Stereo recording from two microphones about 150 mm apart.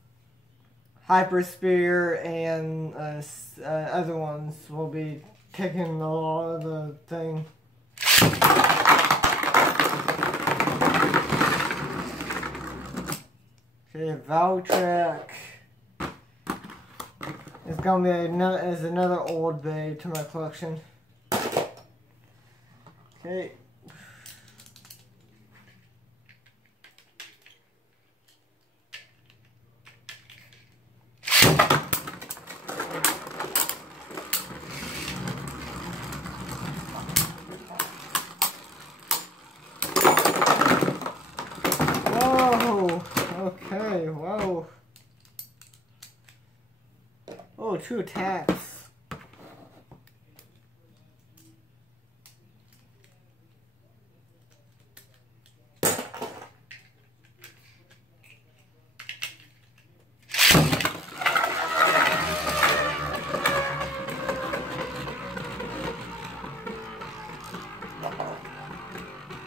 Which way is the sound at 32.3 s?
10° right (ahead or behind).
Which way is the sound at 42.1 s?
10° left (ahead or behind).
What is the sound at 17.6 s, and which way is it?
Speech, 5° left (ahead or behind).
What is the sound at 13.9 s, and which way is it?
Speech, 5° right (ahead or behind).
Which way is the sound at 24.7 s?
Centre (ahead or behind).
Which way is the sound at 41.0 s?
25° left (ahead or behind).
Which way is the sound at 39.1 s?
Centre (ahead or behind).